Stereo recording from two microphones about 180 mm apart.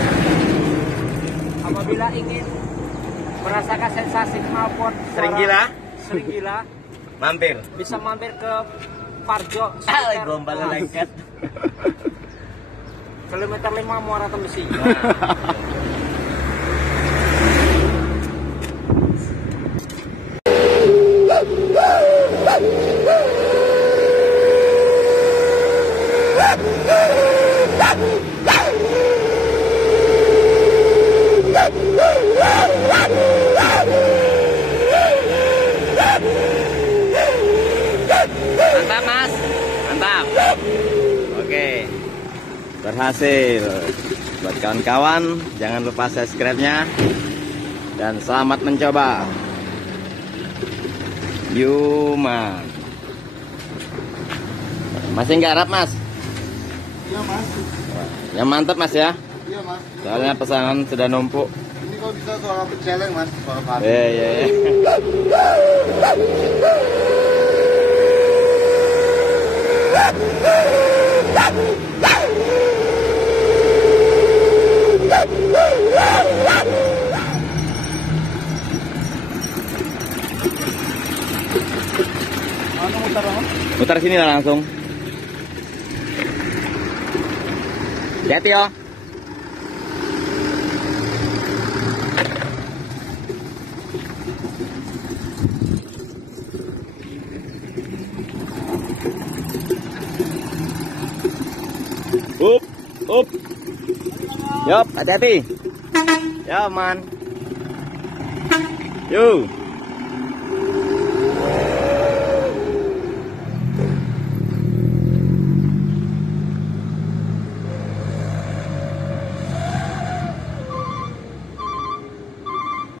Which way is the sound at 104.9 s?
15° right (ahead or behind).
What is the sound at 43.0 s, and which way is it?
Speech, centre (ahead or behind).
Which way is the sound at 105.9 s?
Centre (ahead or behind).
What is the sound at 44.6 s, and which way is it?
Speech, 5° right (ahead or behind).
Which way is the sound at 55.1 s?
5° right (ahead or behind).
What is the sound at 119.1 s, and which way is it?
Vehicle, centre (ahead or behind).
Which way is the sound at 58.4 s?
5° right (ahead or behind).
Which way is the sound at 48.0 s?
Centre (ahead or behind).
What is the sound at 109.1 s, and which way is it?
Speech, centre (ahead or behind).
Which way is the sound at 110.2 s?
10° right (ahead or behind).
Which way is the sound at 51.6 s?
Centre (ahead or behind).